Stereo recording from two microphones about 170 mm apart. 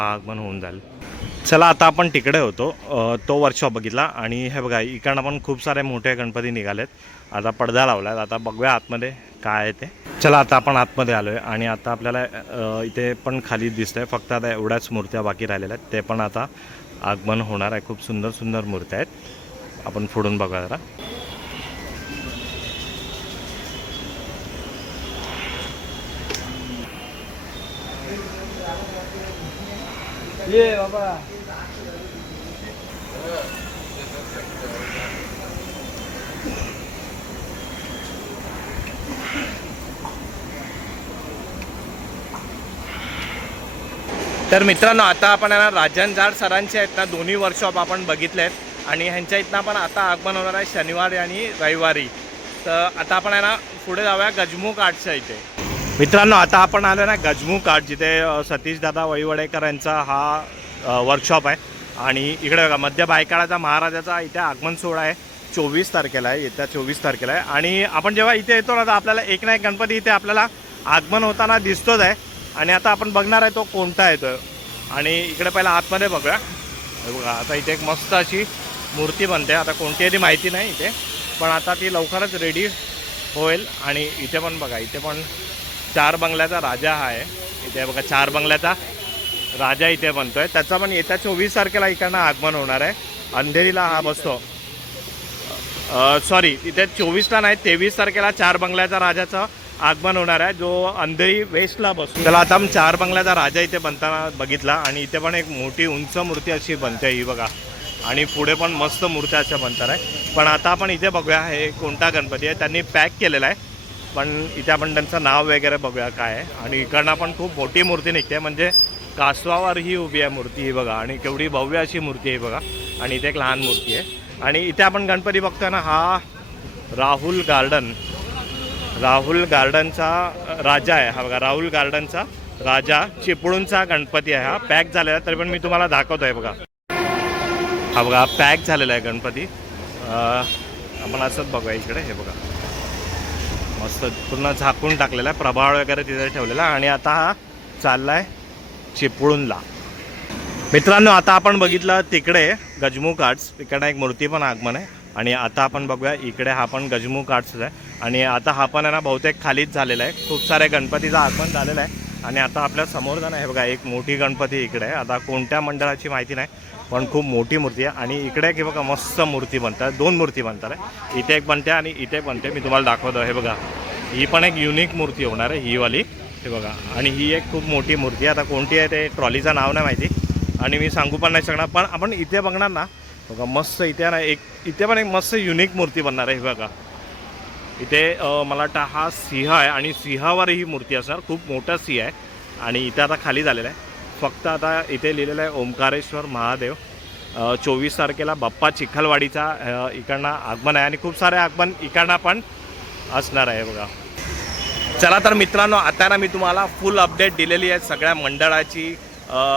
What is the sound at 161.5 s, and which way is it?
Speech, 35° left (ahead or behind).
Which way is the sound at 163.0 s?
25° left (ahead or behind).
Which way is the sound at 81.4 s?
5° left (ahead or behind).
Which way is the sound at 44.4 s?
Centre (ahead or behind).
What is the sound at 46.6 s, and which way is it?
Speech, 5° left (ahead or behind).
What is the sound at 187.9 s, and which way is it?
Speech, 5° left (ahead or behind).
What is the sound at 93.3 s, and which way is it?
Speech, 15° left (ahead or behind).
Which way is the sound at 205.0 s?
5° left (ahead or behind).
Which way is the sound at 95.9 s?
5° left (ahead or behind).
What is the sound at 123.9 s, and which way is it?
A man's voice, 15° left (ahead or behind).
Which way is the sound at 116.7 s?
15° left (ahead or behind).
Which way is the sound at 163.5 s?
10° left (ahead or behind).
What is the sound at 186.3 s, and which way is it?
Speech, 5° left (ahead or behind).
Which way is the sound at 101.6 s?
25° left (ahead or behind).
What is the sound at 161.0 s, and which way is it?
A man's voice, 15° left (ahead or behind).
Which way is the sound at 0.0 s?
5° left (ahead or behind).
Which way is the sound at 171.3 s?
5° left (ahead or behind).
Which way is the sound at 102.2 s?
Centre (ahead or behind).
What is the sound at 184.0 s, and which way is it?
Speech, 5° left (ahead or behind).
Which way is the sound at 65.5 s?
20° left (ahead or behind).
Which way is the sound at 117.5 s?
15° left (ahead or behind).